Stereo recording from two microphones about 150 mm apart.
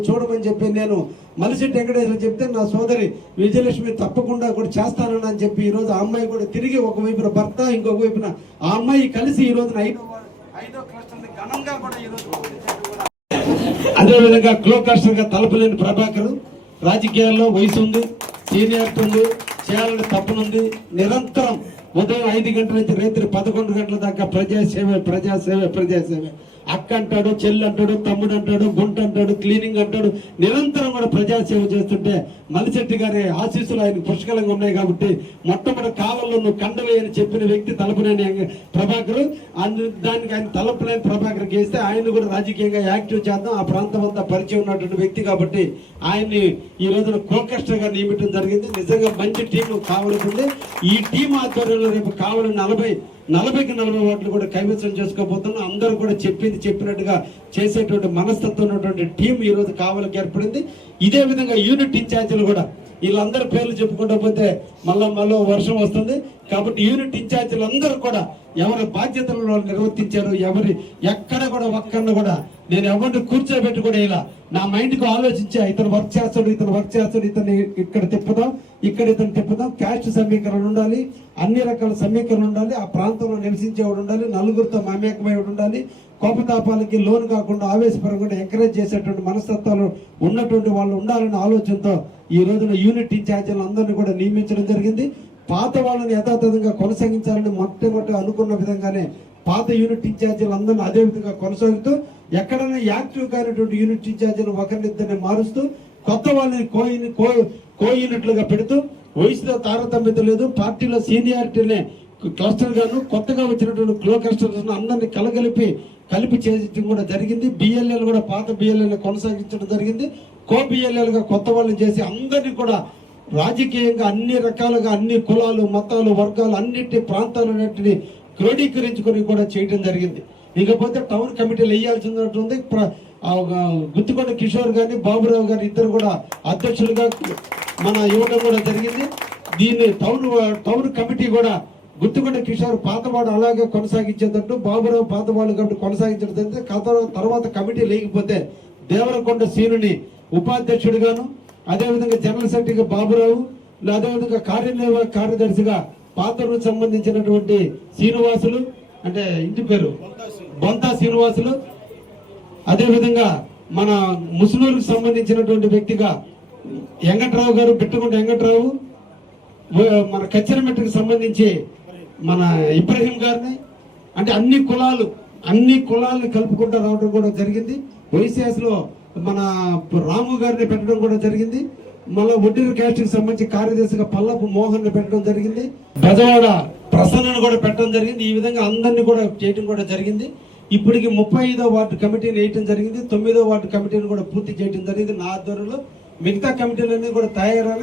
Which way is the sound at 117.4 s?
35° right (ahead or behind).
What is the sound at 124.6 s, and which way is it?
Speech, 35° right (ahead or behind).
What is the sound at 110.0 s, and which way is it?
Speech, 35° right (ahead or behind).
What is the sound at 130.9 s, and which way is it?
Speech, 40° right (ahead or behind).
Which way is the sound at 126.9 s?
40° right (ahead or behind).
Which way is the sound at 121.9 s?
40° right (ahead or behind).